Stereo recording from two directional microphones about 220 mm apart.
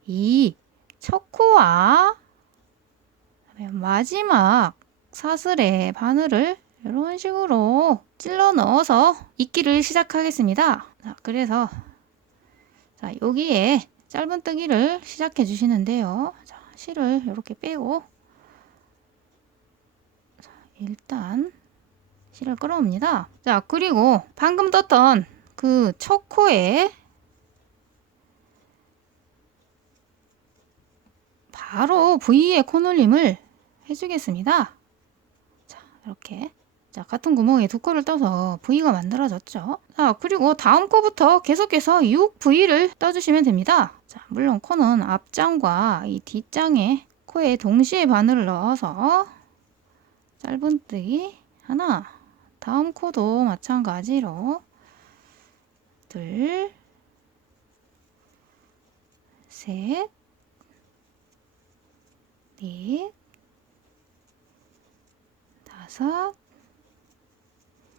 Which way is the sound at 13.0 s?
40° right (ahead or behind).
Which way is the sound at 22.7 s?
40° right (ahead or behind).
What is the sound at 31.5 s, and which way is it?
Speech, 40° right (ahead or behind).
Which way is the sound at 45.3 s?
45° right (ahead or behind).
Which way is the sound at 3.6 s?
45° right (ahead or behind).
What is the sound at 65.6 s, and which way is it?
Speech, 40° right (ahead or behind).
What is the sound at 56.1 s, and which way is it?
Speech, 45° right (ahead or behind).